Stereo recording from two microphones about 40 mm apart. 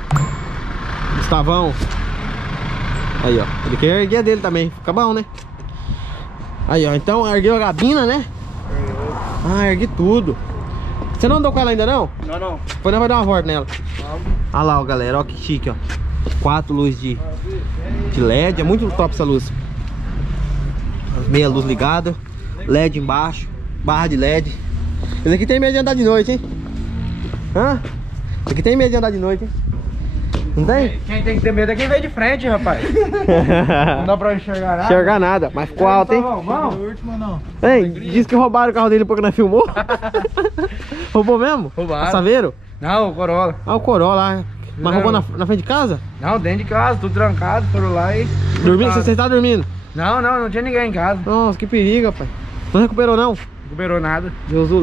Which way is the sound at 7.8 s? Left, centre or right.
Left.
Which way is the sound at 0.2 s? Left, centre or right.
Centre.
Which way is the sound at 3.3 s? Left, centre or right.
Left.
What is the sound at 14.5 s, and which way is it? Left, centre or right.
Speech, left.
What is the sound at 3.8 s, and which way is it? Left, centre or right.
Speech, left.